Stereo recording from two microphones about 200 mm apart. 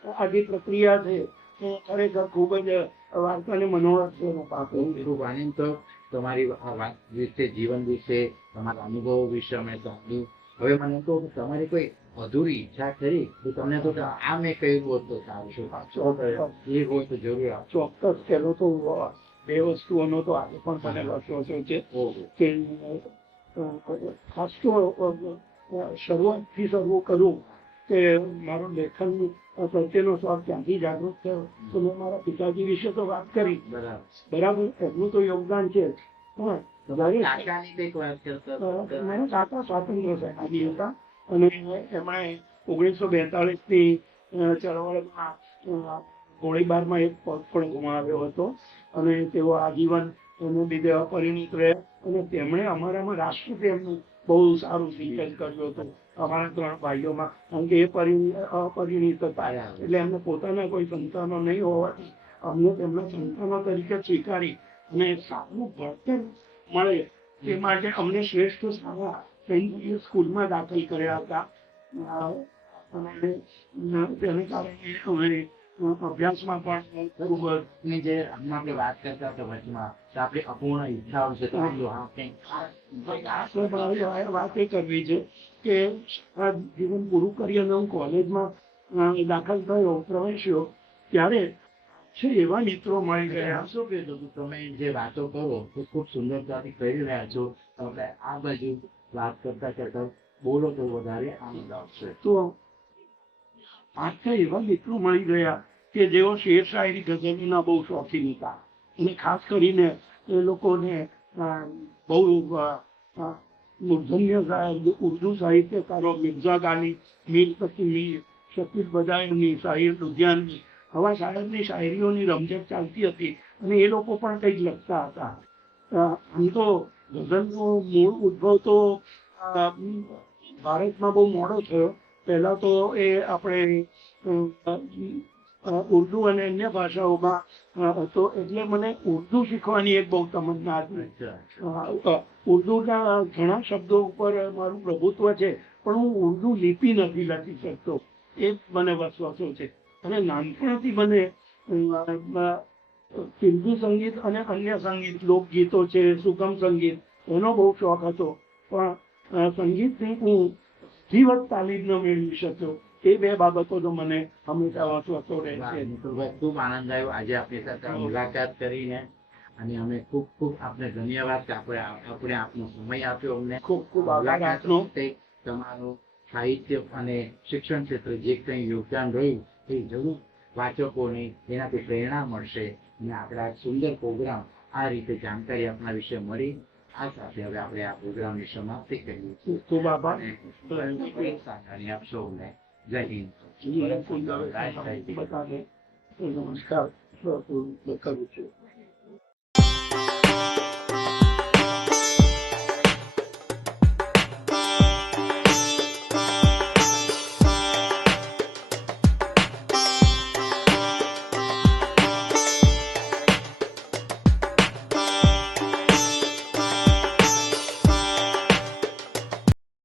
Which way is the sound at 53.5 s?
15° left (ahead or behind).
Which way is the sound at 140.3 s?
15° left (ahead or behind).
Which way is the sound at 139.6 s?
Centre (ahead or behind).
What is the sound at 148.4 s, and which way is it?
Speech, 10° left (ahead or behind).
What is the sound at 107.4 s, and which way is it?
A man's voice, centre (ahead or behind).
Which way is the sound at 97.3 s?
15° right (ahead or behind).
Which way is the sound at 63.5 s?
10° left (ahead or behind).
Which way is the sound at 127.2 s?
10° left (ahead or behind).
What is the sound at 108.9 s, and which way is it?
Speech, 10° left (ahead or behind).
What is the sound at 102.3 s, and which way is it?
A man's voice, 5° left (ahead or behind).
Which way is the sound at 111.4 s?
10° left (ahead or behind).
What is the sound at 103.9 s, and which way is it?
Speech, 15° left (ahead or behind).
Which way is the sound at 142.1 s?
10° left (ahead or behind).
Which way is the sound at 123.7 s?
10° left (ahead or behind).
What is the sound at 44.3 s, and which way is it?
Speech, 10° left (ahead or behind).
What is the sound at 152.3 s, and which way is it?
Speech, 10° left (ahead or behind).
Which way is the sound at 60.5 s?
5° left (ahead or behind).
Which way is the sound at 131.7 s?
10° left (ahead or behind).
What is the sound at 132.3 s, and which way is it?
Speech, 15° left (ahead or behind).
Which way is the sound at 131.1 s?
Centre (ahead or behind).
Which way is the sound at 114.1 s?
5° left (ahead or behind).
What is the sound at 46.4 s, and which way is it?
Speech, 10° left (ahead or behind).